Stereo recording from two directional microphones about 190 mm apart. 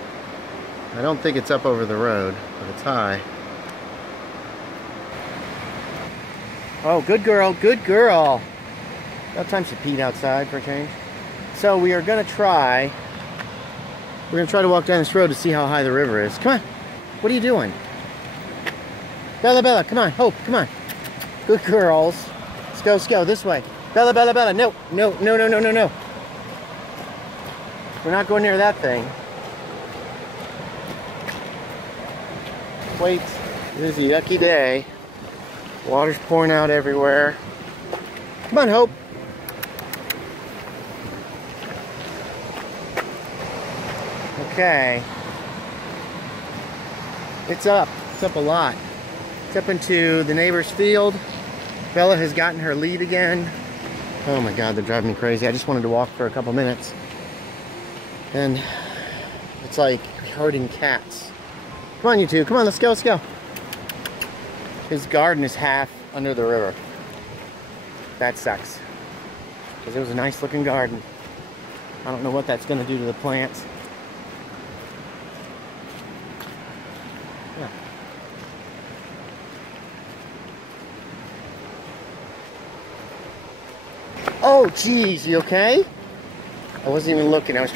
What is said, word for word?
I don't think it's up over the road, but it's high. Oh, good girl, good girl. About time she peed outside for a change. So we are gonna try, we're gonna try to walk down this road to see how high the river is. Come on, what are you doing? Bella, Bella, come on, Hope, come on. Good girls. Let's go, let's go, this way. Bella, Bella, Bella, no, no, no, no, no, no, no. We're not going near that thing. Wait, this is a yucky day. Water's pouring out everywhere. Come on, Hope. Okay. It's up. It's up a lot. It's up into the neighbor's field. Bella has gotten her lead again. Oh my God, they're driving me crazy. I just wanted to walk for a couple minutes. And it's like herding cats. Come on, you two. Come on, let's go, let's go. His garden is half under the river. That sucks. Because it was a nice looking garden. I don't know what that's going to do to the plants. Yeah. Oh, geez, you okay? I wasn't even looking. I was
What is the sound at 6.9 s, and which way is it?
Speech, 10° left (ahead or behind).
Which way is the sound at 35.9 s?
10° left (ahead or behind).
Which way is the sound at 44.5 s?
15° left (ahead or behind).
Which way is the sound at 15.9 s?
10° left (ahead or behind).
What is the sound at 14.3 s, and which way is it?
Speech, 15° left (ahead or behind).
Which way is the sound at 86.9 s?
20° left (ahead or behind).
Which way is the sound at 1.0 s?
5° right (ahead or behind).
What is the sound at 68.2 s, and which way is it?
Speech, 20° left (ahead or behind).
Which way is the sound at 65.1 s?
20° left (ahead or behind).